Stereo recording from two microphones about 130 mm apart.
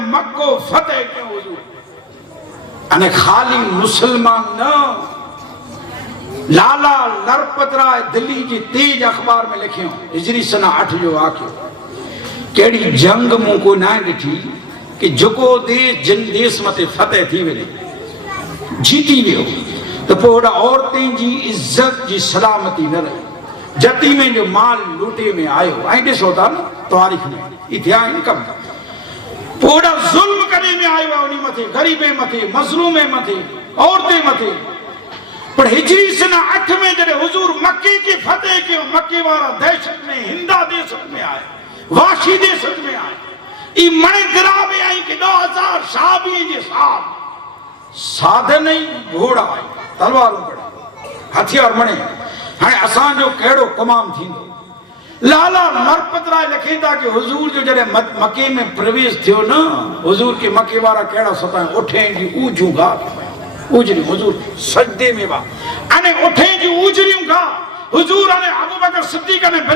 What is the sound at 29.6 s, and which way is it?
A man's voice, 35° left (ahead or behind).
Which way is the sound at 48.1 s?
35° left (ahead or behind).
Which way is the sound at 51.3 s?
30° left (ahead or behind).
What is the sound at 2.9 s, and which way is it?
A man's voice, 35° left (ahead or behind).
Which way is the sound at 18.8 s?
35° left (ahead or behind).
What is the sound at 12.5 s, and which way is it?
A man's voice, 35° left (ahead or behind).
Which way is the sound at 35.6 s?
35° left (ahead or behind).